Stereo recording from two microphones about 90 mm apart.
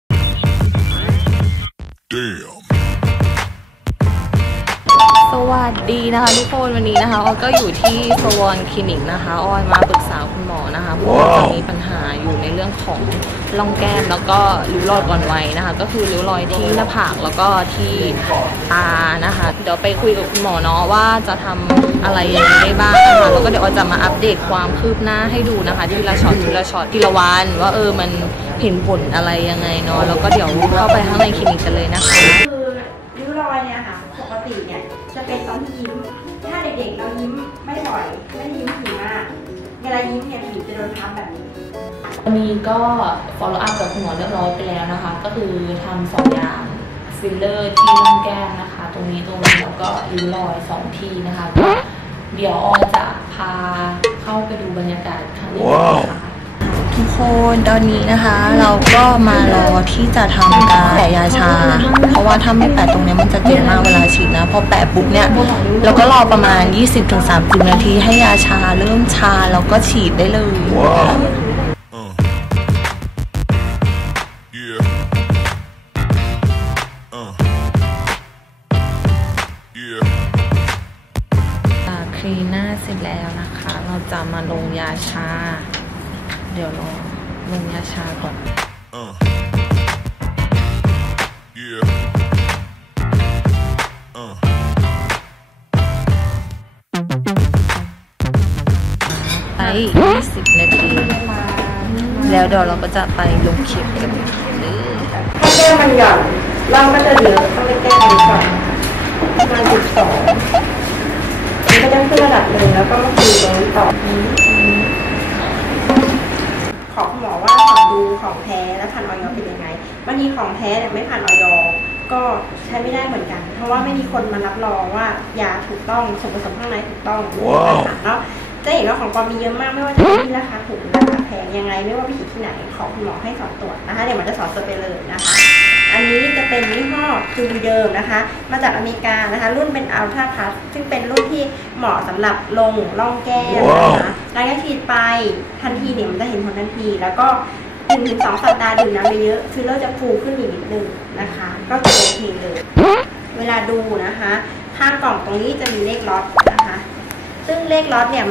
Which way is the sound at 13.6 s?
15° right (ahead or behind).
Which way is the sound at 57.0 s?
15° right (ahead or behind).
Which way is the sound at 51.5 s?
Centre (ahead or behind).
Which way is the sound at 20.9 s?
10° right (ahead or behind).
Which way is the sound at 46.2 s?
Centre (ahead or behind).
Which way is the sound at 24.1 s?
20° right (ahead or behind).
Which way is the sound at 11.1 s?
Centre (ahead or behind).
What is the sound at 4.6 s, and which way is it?
Music, centre (ahead or behind).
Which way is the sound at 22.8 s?
Centre (ahead or behind).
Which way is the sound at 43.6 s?
Centre (ahead or behind).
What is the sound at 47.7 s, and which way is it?
Speech, centre (ahead or behind).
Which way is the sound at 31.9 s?
Centre (ahead or behind).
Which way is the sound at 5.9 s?
Centre (ahead or behind).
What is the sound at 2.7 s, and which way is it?
Music, centre (ahead or behind).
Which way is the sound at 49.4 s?
Centre (ahead or behind).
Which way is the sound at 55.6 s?
Centre (ahead or behind).